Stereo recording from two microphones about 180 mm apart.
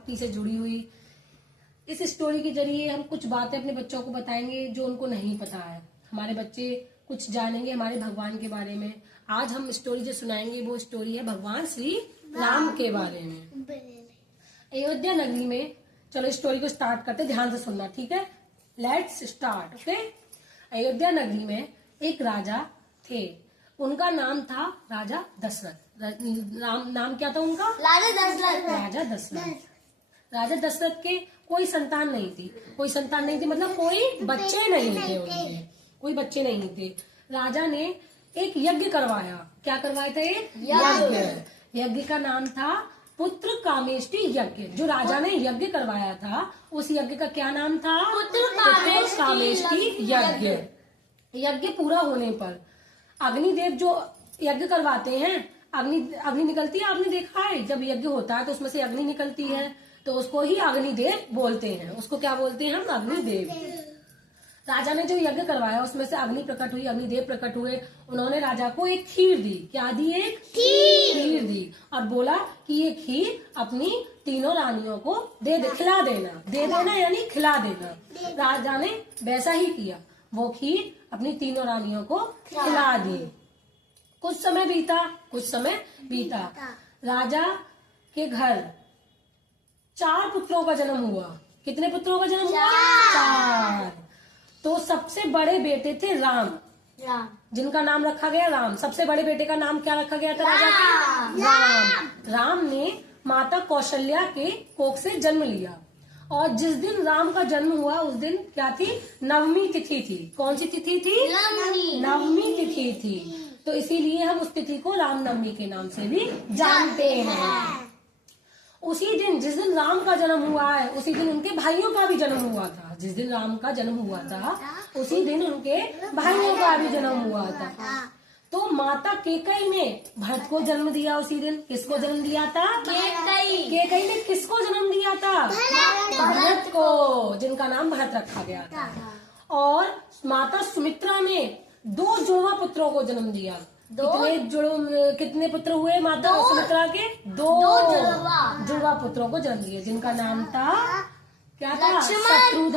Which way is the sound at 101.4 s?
Centre (ahead or behind).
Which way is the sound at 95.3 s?
15° right (ahead or behind).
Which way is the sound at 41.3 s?
15° right (ahead or behind).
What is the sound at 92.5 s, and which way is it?
A child's voice, 20° left (ahead or behind).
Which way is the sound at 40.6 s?
20° left (ahead or behind).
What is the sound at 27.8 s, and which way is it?
A child's voice, 20° left (ahead or behind).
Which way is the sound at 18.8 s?
15° right (ahead or behind).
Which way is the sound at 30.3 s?
20° right (ahead or behind).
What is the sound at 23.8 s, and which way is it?
A woman's voice, 15° right (ahead or behind).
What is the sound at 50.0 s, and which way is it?
A woman's voice, 25° right (ahead or behind).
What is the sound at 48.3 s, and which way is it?
A woman's voice, 20° left (ahead or behind).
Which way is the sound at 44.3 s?
15° right (ahead or behind).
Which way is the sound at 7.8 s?
15° right (ahead or behind).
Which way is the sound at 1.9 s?
15° right (ahead or behind).